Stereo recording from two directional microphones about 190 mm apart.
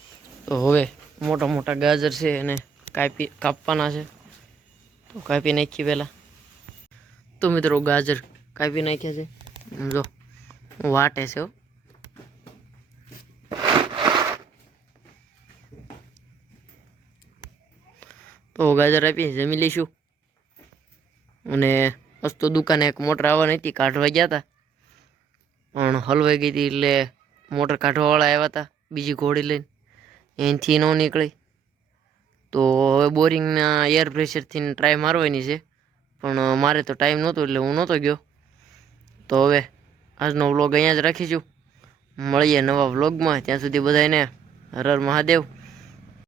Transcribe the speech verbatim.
તો હવે મોટા મોટા ગાજર છે એને કાપી કાપવાના છે, તો કાપી નાખીએ પહેલાં. તો મિત્રો ગાજર કાપી નાખ્યા છે, જો વાટે છે. તો ગાજર આપી જમી લઈશું. અને વસ્તુ દુકાને એક મોટર આવવાની હતી, કાઢવા ગયા હતા પણ હલવાઈ ગઈ હતી, એટલે મોટર કાઢવાવાળા આવ્યા હતા બીજી ઘોડી લઈને, એનાથી ન નીકળી. તો હવે બોરિંગના એર પ્રેશરથી ટ્રાય મારવાની છે, પણ મારે તો ટાઈમ નહોતો એટલે હું નહોતો ગયો. તો હવે આજનો વ્લોગ અહીંયા જ રાખીશું, મળીએ નવા વ્લોગમાં. ત્યાં સુધી બધાને હર હર મહાદેવ.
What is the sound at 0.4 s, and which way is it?
Speech, 15° left (ahead or behind).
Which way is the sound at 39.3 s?
Centre (ahead or behind).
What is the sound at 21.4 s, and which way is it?
Speech, 10° left (ahead or behind).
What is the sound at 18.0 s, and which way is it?
Speech, 10° left (ahead or behind).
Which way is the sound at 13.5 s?
25° right (ahead or behind).